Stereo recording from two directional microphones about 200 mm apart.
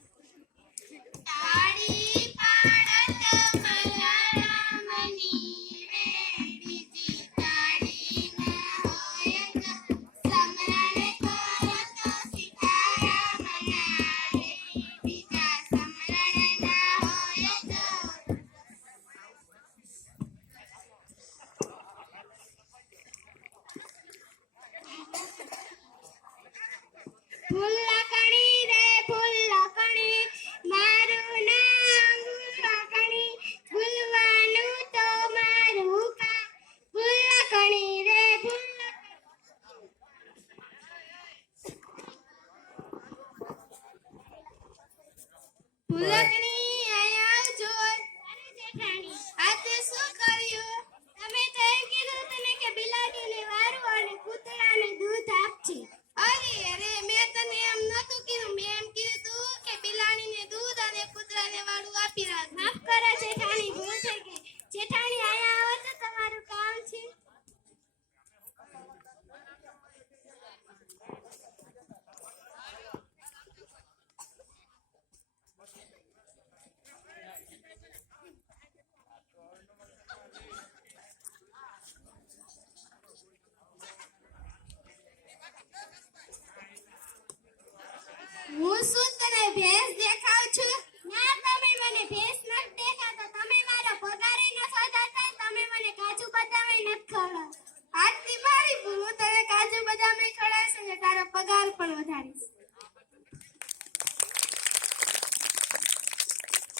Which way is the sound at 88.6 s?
10° right (ahead or behind).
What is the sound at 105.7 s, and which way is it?
Water, 40° right (ahead or behind).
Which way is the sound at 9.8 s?
Centre (ahead or behind).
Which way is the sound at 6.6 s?
55° right (ahead or behind).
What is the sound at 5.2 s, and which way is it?
Music, 25° right (ahead or behind).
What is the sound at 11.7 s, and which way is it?
Music, 30° right (ahead or behind).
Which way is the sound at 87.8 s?
50° left (ahead or behind).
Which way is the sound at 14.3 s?
5° left (ahead or behind).